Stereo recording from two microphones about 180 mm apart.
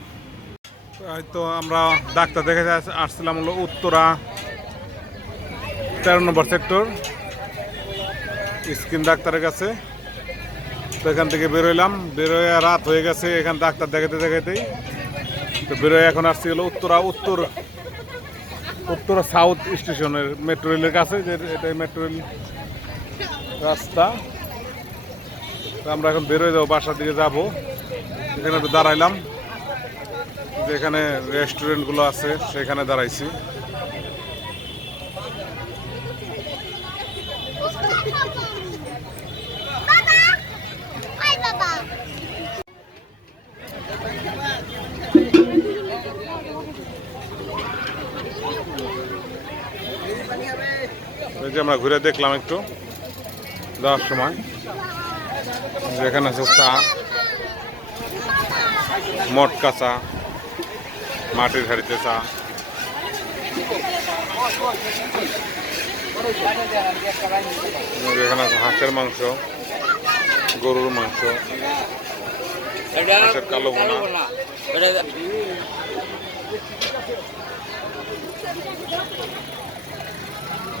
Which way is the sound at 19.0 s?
10° left (ahead or behind).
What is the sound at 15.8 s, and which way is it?
A man's voice, centre (ahead or behind).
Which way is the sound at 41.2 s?
Centre (ahead or behind).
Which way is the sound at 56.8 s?
25° right (ahead or behind).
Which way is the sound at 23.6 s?
15° left (ahead or behind).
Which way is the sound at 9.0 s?
Centre (ahead or behind).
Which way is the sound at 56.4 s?
20° right (ahead or behind).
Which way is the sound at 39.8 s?
15° left (ahead or behind).